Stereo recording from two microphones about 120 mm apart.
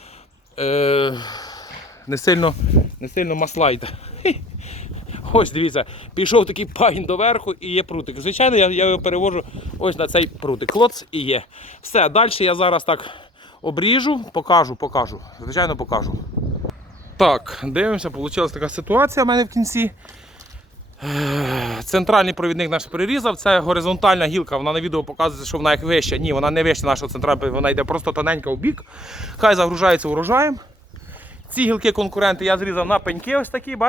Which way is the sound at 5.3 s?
45° left (ahead or behind).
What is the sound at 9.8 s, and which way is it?
Speech, 50° left (ahead or behind).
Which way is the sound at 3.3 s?
70° left (ahead or behind).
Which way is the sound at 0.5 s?
60° left (ahead or behind).